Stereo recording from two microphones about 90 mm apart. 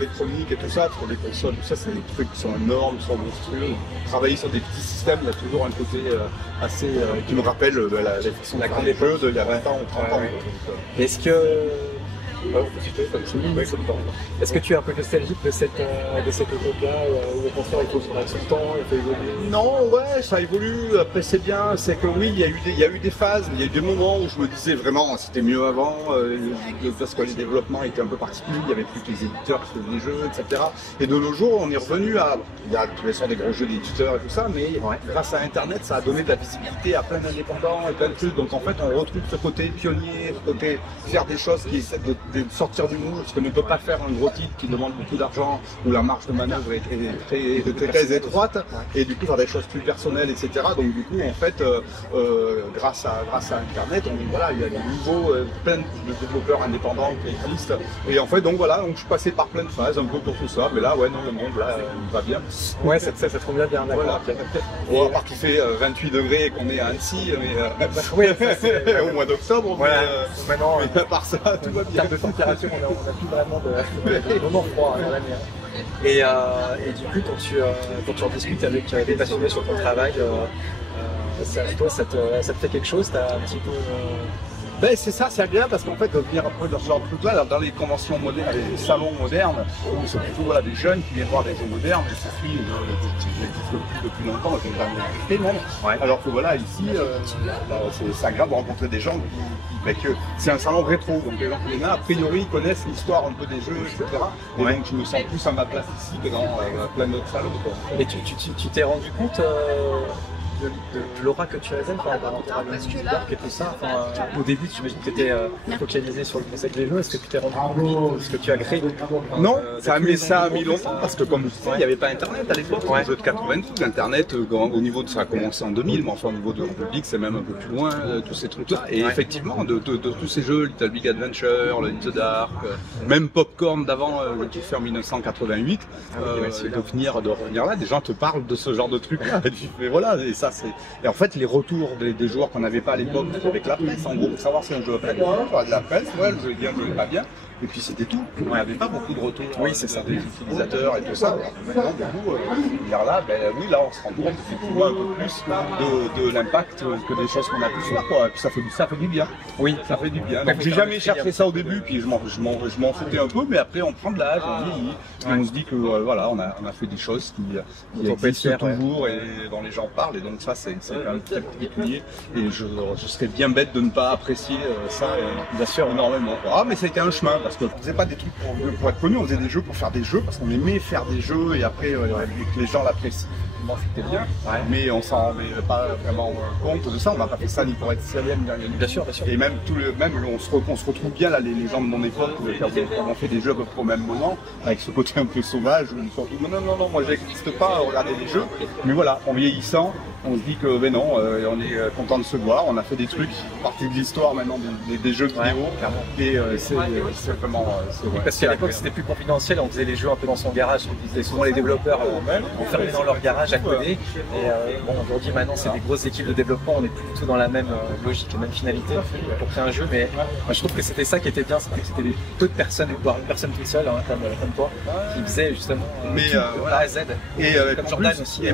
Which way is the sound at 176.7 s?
25° right (ahead or behind).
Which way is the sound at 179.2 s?
30° right (ahead or behind).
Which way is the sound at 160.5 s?
25° right (ahead or behind).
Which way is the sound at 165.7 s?
5° right (ahead or behind).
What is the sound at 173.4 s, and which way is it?
A man's voice, 25° right (ahead or behind).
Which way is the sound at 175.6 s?
10° right (ahead or behind).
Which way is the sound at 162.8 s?
15° right (ahead or behind).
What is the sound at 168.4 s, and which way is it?
A man's voice, 20° right (ahead or behind).